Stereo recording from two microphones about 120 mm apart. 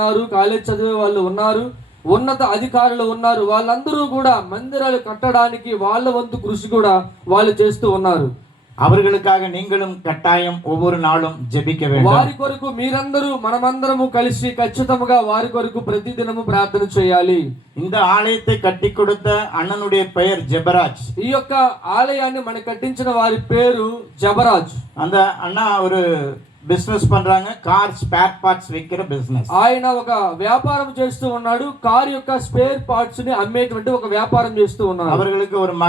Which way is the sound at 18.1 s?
50° left (ahead or behind).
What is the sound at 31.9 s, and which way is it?
Speech, 45° left (ahead or behind).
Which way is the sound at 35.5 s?
25° left (ahead or behind).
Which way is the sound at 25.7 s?
30° left (ahead or behind).